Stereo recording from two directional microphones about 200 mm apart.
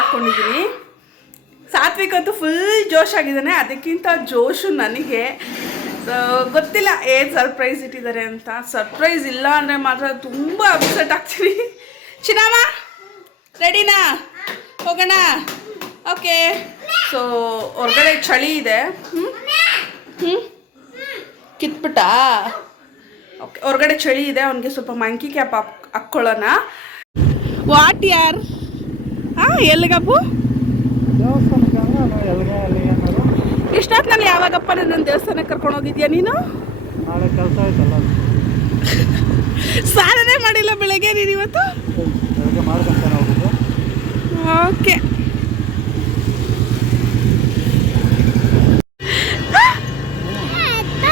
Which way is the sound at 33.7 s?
10° right (ahead or behind).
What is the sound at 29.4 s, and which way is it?
Speech, 30° right (ahead or behind).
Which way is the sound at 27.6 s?
30° right (ahead or behind).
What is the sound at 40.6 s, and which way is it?
Speech, 30° right (ahead or behind).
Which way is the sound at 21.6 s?
40° right (ahead or behind).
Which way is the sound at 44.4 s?
25° right (ahead or behind).